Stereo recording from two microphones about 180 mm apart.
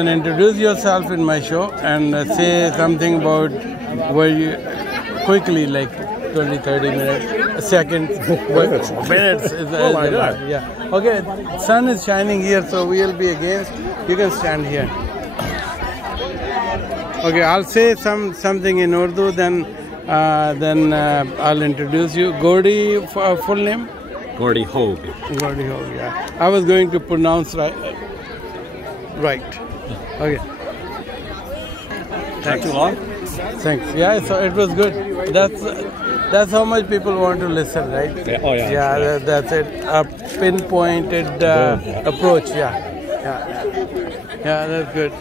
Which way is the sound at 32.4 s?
15° right (ahead or behind).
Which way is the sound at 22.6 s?
30° right (ahead or behind).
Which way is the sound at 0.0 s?
25° right (ahead or behind).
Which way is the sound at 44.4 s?
15° right (ahead or behind).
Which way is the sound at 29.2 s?
15° right (ahead or behind).